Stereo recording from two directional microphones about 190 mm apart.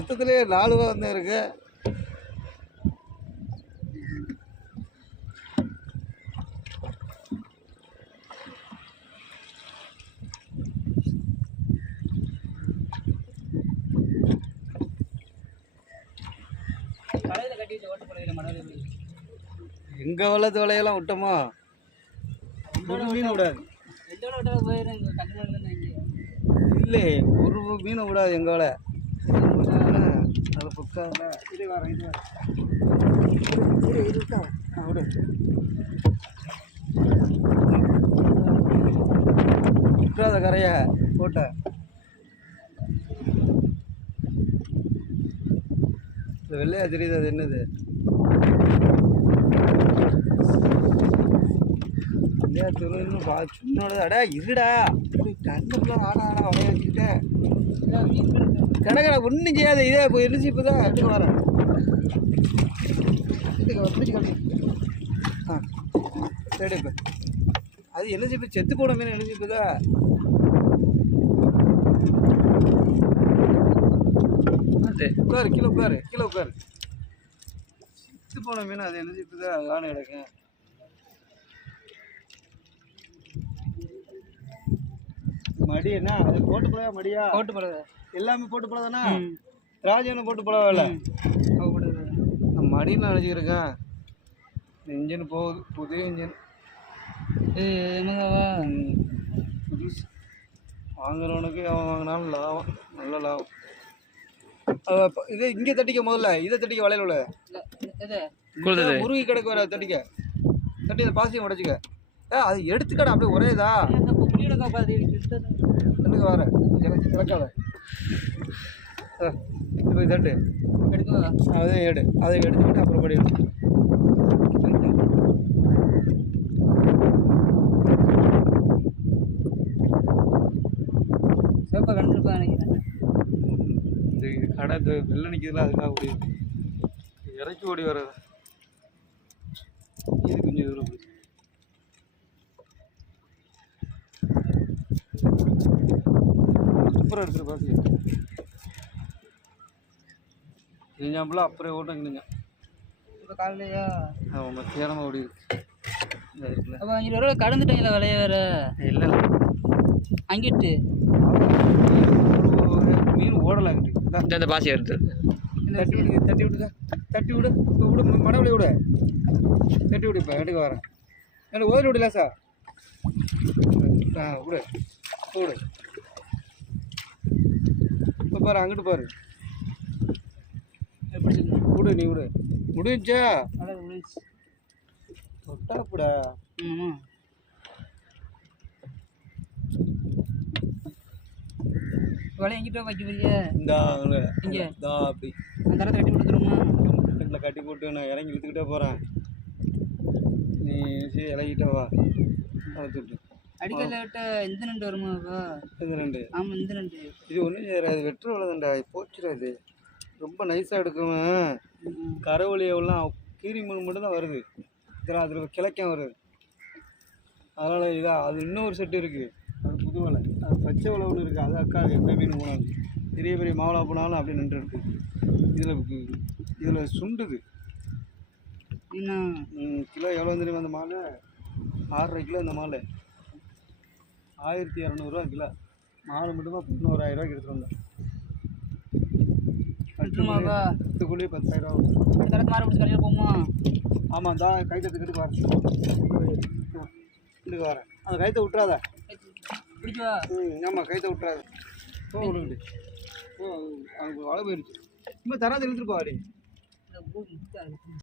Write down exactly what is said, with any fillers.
மொத்தத்திலேயே நாலு வந்து இருக்கு. எங்க வளர்த்து வலையெல்லாம் விட்டோமோ மீன் விடாது. இல்லை ஒரு மீனை விடாது எங்க வலை. அது புக்கா இது வர இது வர இது இருக்கா விடு. விட்டாத கரைய போட்ட வெள்ளையா தெரியுது. அது என்னது? இல்லையா துருன்னு பா சுண்ணோட அடா இருடா கண்ணுக்குலாம் ஆடா ஆடா வளைய வச்சுக்கிட்டேன். கடற்கரை ஒன்றும் செய்யாத. இதே இப்போ இருந்துச்சு. இப்போ தான் எடுத்து வரேன். ஆ சரி இப்போ அது எழுச்சி இப்போ செத்து போட மீன் எழுச்சி இப்போ தான். உட்காரு கீழே உட்காரு கீழே உட்காரு. செத்து போன மீன் அது எழுச்சி இப்போ தான் காண கிடக்கும். மடி என்ன அது போட்டு போடா மடியா போட்டு போடாத எல்லாமே போட்டு போடாதானா? ராஜன்னு போட்டு போடவில்ல மடின்னு நினச்சிருக்கேன். இன்ஜின் போகுது புது இன்ஜின். என்னதாவா புதுசு வாங்குறவனுக்கு அவன் வாங்கினாலும் லாபம் நல்ல லாபம். இதை இங்கே தட்டிக்க முதல்ல இதை தட்டிக்க வளையல உள்ள முருகி கிடக்கு வர தட்டிக்க தட்டி அந்த பாசியம் உடைச்சிக்க. ஏ அது எடுத்துக்கடா அப்படியே ஒரேதா எனக்கு வர கிடக்காத இப்போ தட்டு எடுக்க அதையும் எடு அதை எடுத்துக்கிட்டு அப்புறம் படி சேப்பா கண்டிப்பாக நினைக்கிறேன். இந்த கடை வெள்ளை நிற்கிறதுல அதுக்காக ஓடி இறக்கி ஓடி வர்றது. இது கொஞ்சம் தூரம் போய் அப்புறம் எடுத்துகிட்டு பார்த்து செஞ்சாம்பலாம் அப்புறம் ஓட்டுங்க. இப்போ காலையிலையா அவன் மத்தியானமாக ஓடி இருக்கு. அப்போ அஞ்சு ரூபா கடந்துட்டாங்களா விலைய வேறு? இல்லை அங்கிட்டு மீன் ஓடலை. இந்த பாசி எடுத்து தட்டி விடு தட்டி விடுதா தட்டி விடு இப்போ விடு மடவில விடு தட்டி விடு. இப்போ எடுக்க வரேன் எனக்கு ஓதல் விடல சார். ஆ விடு விடு. இப்போ பாரு அங்கிட்டு பாரு விடு நீ விடு. முடிஞ்சா தொட்டாப்புடா. ம் வலை எங்கிட்ட வைக்க போறியா? இந்தா இங்கே இதா அப்படி அந்த தரத்தை கட்டி கொடுத்துருமா? கட்டில் கட்டி போட்டு நான் இறங்கி இழுத்துக்கிட்டே போகிறேன். நீ சரி இறங்கிட்டே வா. அழைச்சிட்டு அடிக்கல விட்ட இந்த நண்டு வருமாப்பா? இந்த நண்டு ஆமாம் இந்த நண்டு. இது ஒன்றும் செய்யாது வெட்டுற விளதண்டா போச்சுடாது. ரொம்ப நைஸாக எடுக்குவேன். கரவழியெல்லாம் கீரி மீன் மட்டும் தான் வருது. இதெல்லாம் அதில் கிழக்கம் வருது. அதனால் இதா அது இன்னொரு செட்டு இருக்குது. அது புது வலை அது பச்சை வலை ஒன்று இருக்குது. அது அக்கா எந்த மீன் போனாலும் பெரிய பெரிய மாவளா போனாலும் அப்படி நின்று இருக்குது. இதில் இதில் சுண்டுது. கிலோ எவ்வளோ தெரியுமா அந்த மாலை? ஆறரை கிலோ அந்த மாலை ஆயிரத்தி இரநூறுவா கிலோ. மாலை மட்டுமா பதினோராயிரரூவாய்க்கு எடுத்துகிட்டு வந்தேன். பத்துக்குள்ளேயே பத்தாயிரம் ரூபா மாற போமா? ஆமாம் தான் கைத்தை எடுத்துக்கிட்டு வரேன். இதுக்கு வரேன் அந்த கைத்தை விட்டுறாத. பிடிச்சா? ம் ஆமாம் கைத்தை விட்டுறாத. போ விடுங்கிட்டு ஓ அங்கே வலை போயிடுச்சு. இன்னும் தராது இழுத்துட்டு போவாடி.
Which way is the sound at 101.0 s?
40° left (ahead or behind).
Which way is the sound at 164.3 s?
Centre (ahead or behind).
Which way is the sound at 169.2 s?
40° left (ahead or behind).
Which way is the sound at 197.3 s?
40° left (ahead or behind).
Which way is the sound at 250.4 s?
40° left (ahead or behind).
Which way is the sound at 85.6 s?
40° left (ahead or behind).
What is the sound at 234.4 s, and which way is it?
Speech, 35° left (ahead or behind).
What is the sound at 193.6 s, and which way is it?
Speech, 30° left (ahead or behind).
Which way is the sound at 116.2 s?
25° left (ahead or behind).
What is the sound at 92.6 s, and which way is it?
Speech, 25° left (ahead or behind).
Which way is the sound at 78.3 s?
20° left (ahead or behind).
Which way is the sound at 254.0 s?
35° left (ahead or behind).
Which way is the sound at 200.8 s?
35° left (ahead or behind).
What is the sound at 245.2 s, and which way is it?
Speech, 35° left (ahead or behind).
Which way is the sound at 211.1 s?
30° left (ahead or behind).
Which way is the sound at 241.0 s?
40° left (ahead or behind).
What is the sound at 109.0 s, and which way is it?
A man's voice, 35° left (ahead or behind).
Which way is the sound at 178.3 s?
40° left (ahead or behind).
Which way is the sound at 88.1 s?
40° left (ahead or behind).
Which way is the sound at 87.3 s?
40° right (ahead or behind).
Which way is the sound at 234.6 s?
35° left (ahead or behind).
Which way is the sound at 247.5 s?
45° left (ahead or behind).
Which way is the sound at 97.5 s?
55° right (ahead or behind).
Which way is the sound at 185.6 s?
40° left (ahead or behind).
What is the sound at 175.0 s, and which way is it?
Liquid, 50° left (ahead or behind).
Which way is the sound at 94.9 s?
25° left (ahead or behind).